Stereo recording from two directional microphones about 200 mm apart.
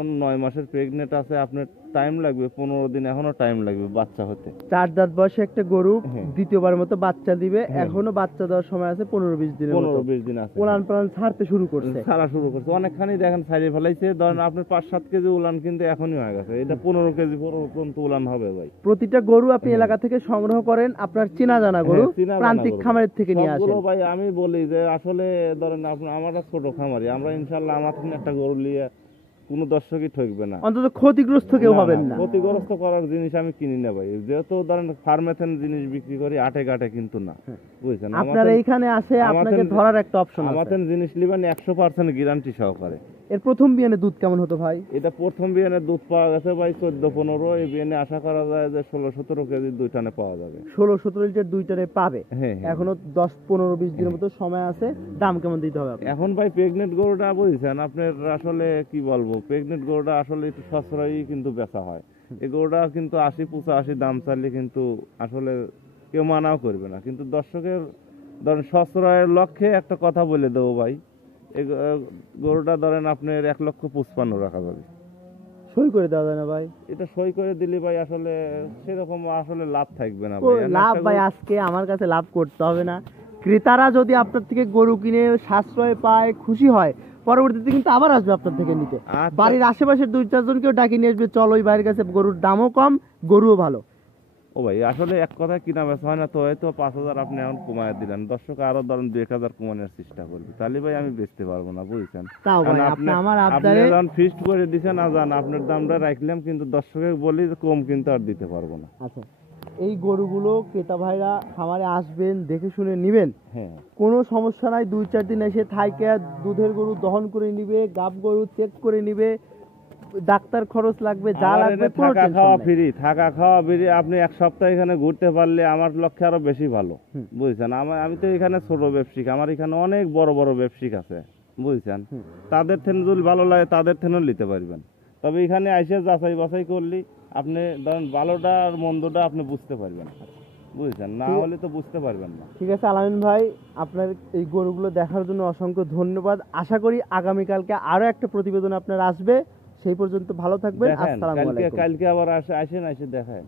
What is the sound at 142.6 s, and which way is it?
Speech, 20° right (ahead or behind).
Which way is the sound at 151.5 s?
50° left (ahead or behind).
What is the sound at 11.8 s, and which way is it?
A man's voice, 55° left (ahead or behind).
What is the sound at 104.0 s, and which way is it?
Speech, 60° left (ahead or behind).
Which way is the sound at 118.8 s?
10° right (ahead or behind).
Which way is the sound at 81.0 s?
15° right (ahead or behind).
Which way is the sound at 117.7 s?
30° right (ahead or behind).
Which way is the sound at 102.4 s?
45° right (ahead or behind).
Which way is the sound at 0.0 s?
50° left (ahead or behind).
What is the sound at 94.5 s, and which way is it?
Speech, 55° left (ahead or behind).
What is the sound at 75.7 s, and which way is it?
Speech, 20° right (ahead or behind).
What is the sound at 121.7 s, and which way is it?
A man's voice, 45° left (ahead or behind).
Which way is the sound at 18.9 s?
10° right (ahead or behind).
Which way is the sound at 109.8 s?
30° right (ahead or behind).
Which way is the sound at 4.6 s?
Centre (ahead or behind).